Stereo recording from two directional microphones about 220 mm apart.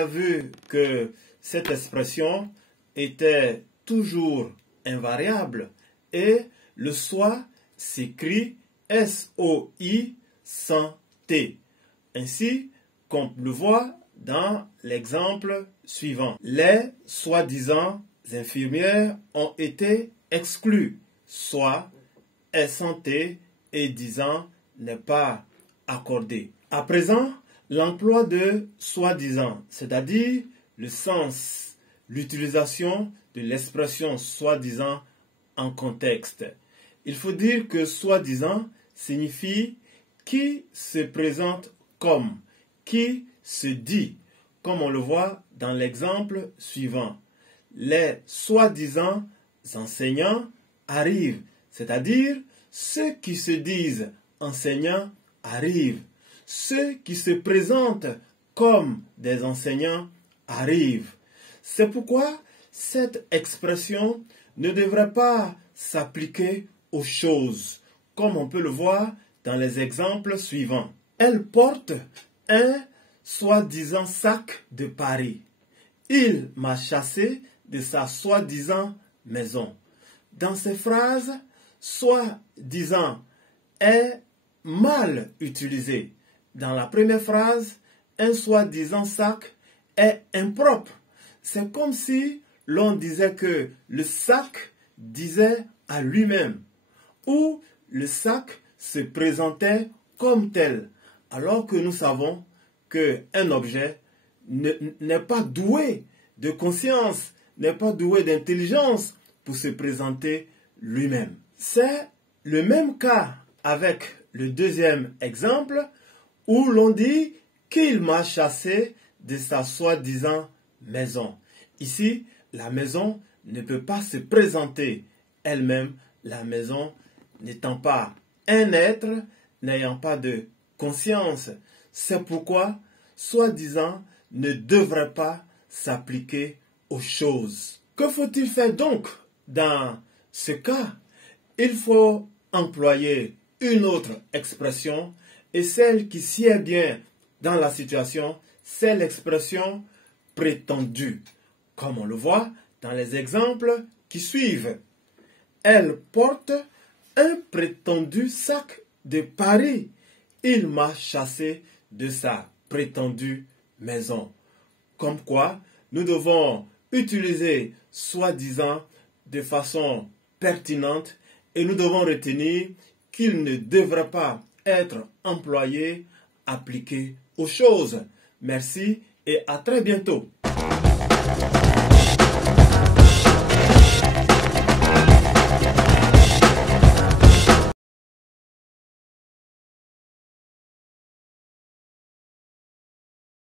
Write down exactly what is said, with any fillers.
On a vu que cette expression était toujours invariable et le soi s'écrit S O I sans T, ainsi qu'on le voit dans l'exemple suivant. Les soi-disant infirmières ont été exclues, soit est sans T et disant n'est pas accordé. À présent, l'emploi de soi-disant, c'est-à-dire le sens, l'utilisation de l'expression soi-disant en contexte. Il faut dire que soi-disant signifie qui se présente comme, qui se dit, comme on le voit dans l'exemple suivant. Les soi-disant enseignants arrivent, c'est-à-dire ceux qui se disent enseignants arrivent. Ceux qui se présentent comme des enseignants arrivent. C'est pourquoi cette expression ne devrait pas s'appliquer aux choses, comme on peut le voir dans les exemples suivants. Elle porte un soi-disant sac de Paris. Il m'a chassé de sa soi-disant maison. Dans ces phrases, soi-disant est mal utilisé. Dans la première phrase, un soi-disant sac est impropre. C'est comme si l'on disait que le sac disait à lui-même, ou le sac se présentait comme tel, alors que nous savons qu'un objet n'est pas doué de conscience, n'est pas doué d'intelligence pour se présenter lui-même. C'est le même cas avec le deuxième exemple où l'on dit qu'il m'a chassé de sa soi-disant maison. Ici, la maison ne peut pas se présenter elle-même, la maison n'étant pas un être, n'ayant pas de conscience. C'est pourquoi soi-disant ne devrait pas s'appliquer aux choses. Que faut-il faire donc dans ce cas? Il faut employer une autre expression et celle qui sied bien dans la situation, c'est l'expression prétendue, comme on le voit dans les exemples qui suivent. Elle porte un prétendu sac de Paris. Il m'a chassé de sa prétendue maison. Comme quoi, nous devons utiliser soi-disant de façon pertinente et nous devons retenir qu'il ne devrait pas être employé, appliqué aux choses. Merci et à très bientôt.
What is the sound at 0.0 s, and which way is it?
Speech, 40° left (ahead or behind).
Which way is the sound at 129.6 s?
45° left (ahead or behind).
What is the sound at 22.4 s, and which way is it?
Speech, 45° left (ahead or behind).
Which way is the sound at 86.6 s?
45° left (ahead or behind).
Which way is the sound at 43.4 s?
40° left (ahead or behind).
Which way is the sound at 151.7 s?
45° left (ahead or behind).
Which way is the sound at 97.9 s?
45° left (ahead or behind).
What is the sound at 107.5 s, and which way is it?
Speech, 45° left (ahead or behind).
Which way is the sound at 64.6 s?
40° left (ahead or behind).